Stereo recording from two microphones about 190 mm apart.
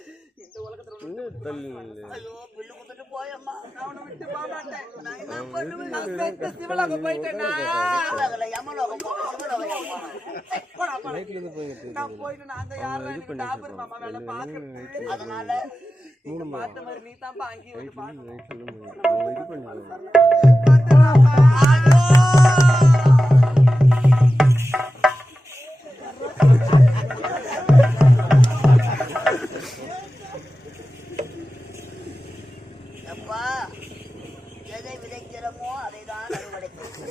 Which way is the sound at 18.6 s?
5° right (ahead or behind).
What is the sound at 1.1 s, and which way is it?
A man's voice, centre (ahead or behind).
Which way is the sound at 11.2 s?
30° right (ahead or behind).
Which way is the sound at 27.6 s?
5° right (ahead or behind).